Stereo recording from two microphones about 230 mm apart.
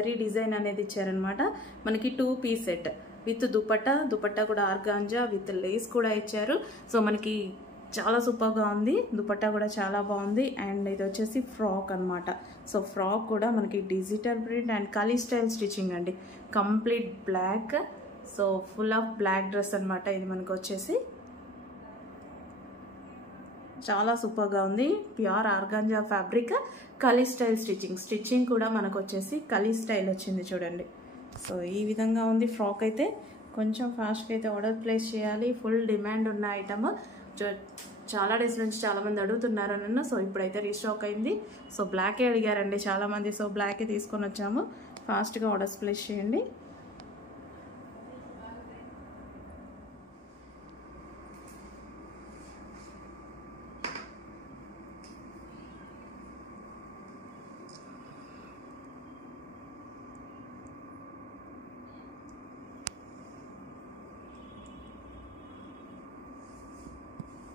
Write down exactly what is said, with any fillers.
ఈ డిజైన్ అనేది ఇచ్చారనమాట. మనకి two piece set with dupatta, dupatta కూడా ఆర్గాంజా విత్ లేస్ కూడా ఇచ్చారు. సో మనకి చాలా సూపర్గా ఉంది. దుపట్టా కూడా చాలా బాగుంది. అండ్ ఇది వచ్చేసి ఫ్రాక్ అనమాట. సో ఫ్రాక్ కూడా మనకి digital print and కలీ style stitching అండి. Complete block. So full of black dress అనమాట. ఇది మనకు వచ్చేసి చాలా సూపర్గా ఉంది. Pure organza fabric, కలీ style stitching. Stitching కూడా మనకు వచ్చేసి కలీ స్టైల్ వచ్చింది చూడండి. సో ఈ విధంగా ఉంది ఫ్రాక్. అయితే కొంచెం ఫాస్ట్గా అయితే ఆర్డర్ ప్లేస్ చేయాలి. ఫుల్ డిమాండ్ ఉన్న ఐటమ్. చాలా డేస్ నుంచి చాలా మంది అడుగుతున్నారు నన్ను. సో ఇప్పుడైతే రీస్టాక్ అయింది. సో బ్లాకే అడిగారండి చాలా మంది. సో బ్లాకే తీసుకొని వచ్చాము. ఫాస్ట్గా ఆర్డర్స్ ప్లేస్ చేయండి.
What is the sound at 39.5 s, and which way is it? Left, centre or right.
Speech, centre.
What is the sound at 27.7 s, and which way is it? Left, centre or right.
Speech, centre.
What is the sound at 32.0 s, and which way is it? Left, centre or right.
A woman's voice, centre.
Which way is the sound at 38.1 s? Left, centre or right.
Centre.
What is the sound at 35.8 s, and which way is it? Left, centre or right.
Speech, centre.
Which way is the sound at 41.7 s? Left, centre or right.
Centre.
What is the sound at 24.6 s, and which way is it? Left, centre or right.
A woman's voice, left.